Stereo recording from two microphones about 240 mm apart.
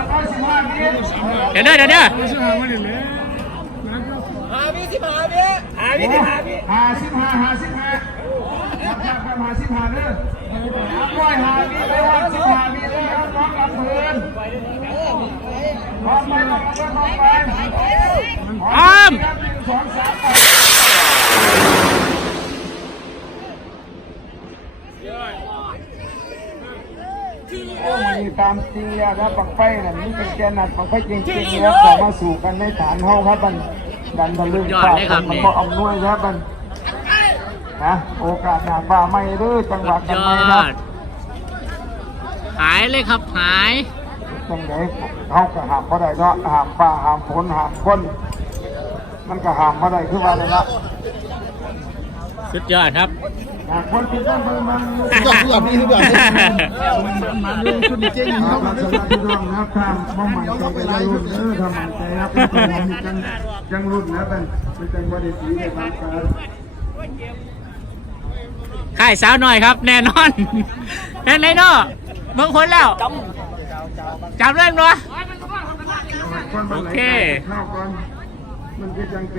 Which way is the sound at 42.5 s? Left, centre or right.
Centre.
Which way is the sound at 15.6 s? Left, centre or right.
Right.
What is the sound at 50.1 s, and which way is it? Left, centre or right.
A man's voice, centre.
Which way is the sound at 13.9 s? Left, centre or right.
Right.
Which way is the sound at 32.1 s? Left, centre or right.
Right.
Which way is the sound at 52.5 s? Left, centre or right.
Right.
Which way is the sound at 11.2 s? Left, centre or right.
Right.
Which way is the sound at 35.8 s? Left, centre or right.
Centre.